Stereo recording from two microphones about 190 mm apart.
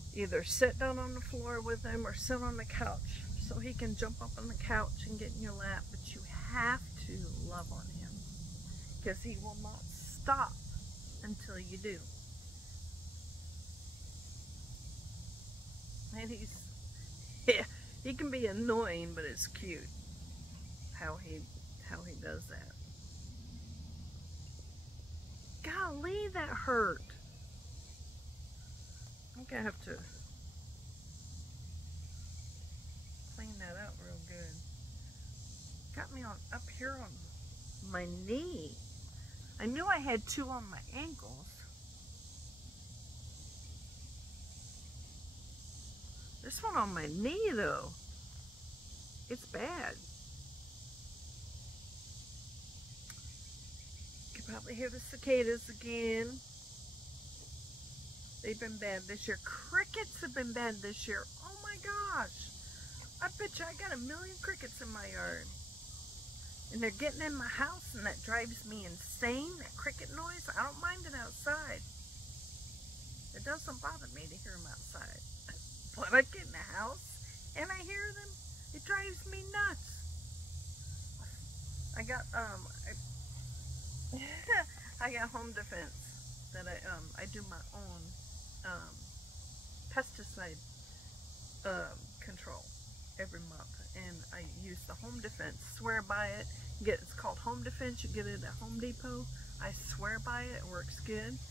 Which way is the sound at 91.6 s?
5° right (ahead or behind).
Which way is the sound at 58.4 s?
5° right (ahead or behind).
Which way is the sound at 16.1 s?
5° right (ahead or behind).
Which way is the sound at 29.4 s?
Centre (ahead or behind).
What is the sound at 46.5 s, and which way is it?
Speech, 5° right (ahead or behind).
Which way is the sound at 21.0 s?
5° right (ahead or behind).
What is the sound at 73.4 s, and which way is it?
Speech, 5° right (ahead or behind).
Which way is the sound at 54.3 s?
5° right (ahead or behind).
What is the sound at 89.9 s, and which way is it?
Speech, 5° right (ahead or behind).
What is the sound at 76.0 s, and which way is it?
Speech, 5° right (ahead or behind).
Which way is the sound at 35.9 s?
10° right (ahead or behind).